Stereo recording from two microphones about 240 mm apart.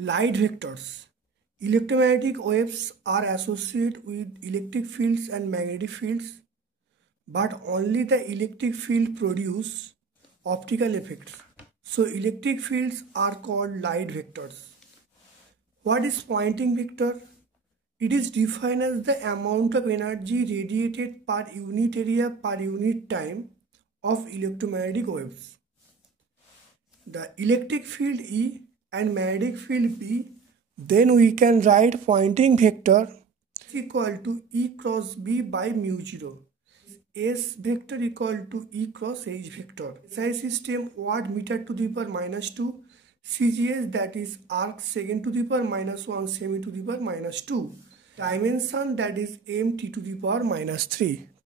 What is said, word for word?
Light vectors. Electromagnetic waves are associated with electric fields and magnetic fields, but only the electric field produce optical effects. So electric fields are called light vectors. What is Poynting vector? It is defined as the amount of energy radiated per unit area per unit time of electromagnetic waves. The electric field E and magnetic field B, then we can write Poynting vector is equal to E cross B by mu zero. S vector equal to E cross H vector. S I system watt meter to the power minus two. C G S, that is arc second to the power minus one, semi to the power minus two. Dimension, that is M T to the power minus three.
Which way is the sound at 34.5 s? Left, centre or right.
Right.